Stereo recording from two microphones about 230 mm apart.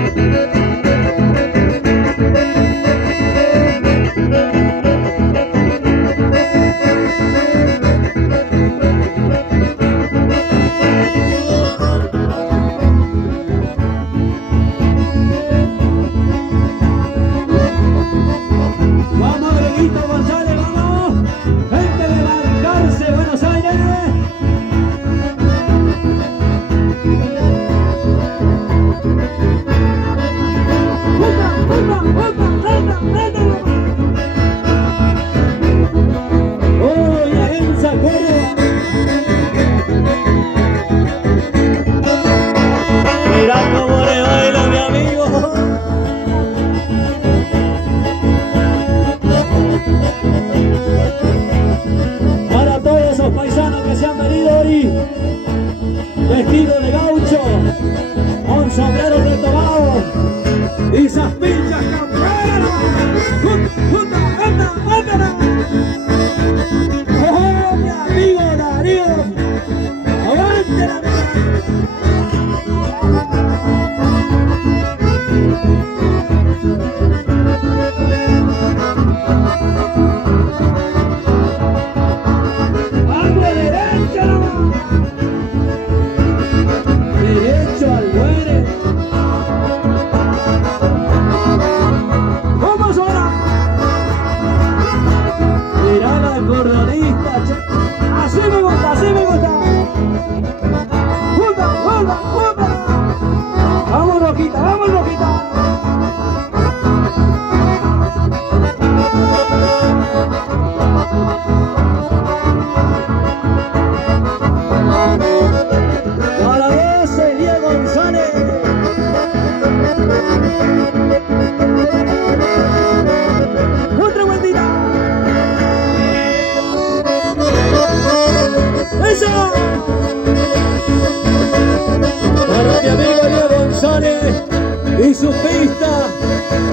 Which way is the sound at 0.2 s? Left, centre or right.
Left.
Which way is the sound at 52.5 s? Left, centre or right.
Left.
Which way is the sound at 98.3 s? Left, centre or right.
Right.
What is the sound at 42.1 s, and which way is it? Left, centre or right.
Music, centre.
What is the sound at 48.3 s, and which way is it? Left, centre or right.
Music, left.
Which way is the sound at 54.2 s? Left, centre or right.
Left.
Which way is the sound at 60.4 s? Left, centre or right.
Left.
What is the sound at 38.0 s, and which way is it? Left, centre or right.
Music, left.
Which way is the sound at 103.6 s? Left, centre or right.
Right.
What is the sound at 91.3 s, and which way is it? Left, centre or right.
Music, right.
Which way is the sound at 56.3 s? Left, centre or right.
Left.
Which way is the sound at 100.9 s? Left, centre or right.
Right.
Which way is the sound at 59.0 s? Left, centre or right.
Left.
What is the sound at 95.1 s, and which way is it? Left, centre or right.
Music, centre.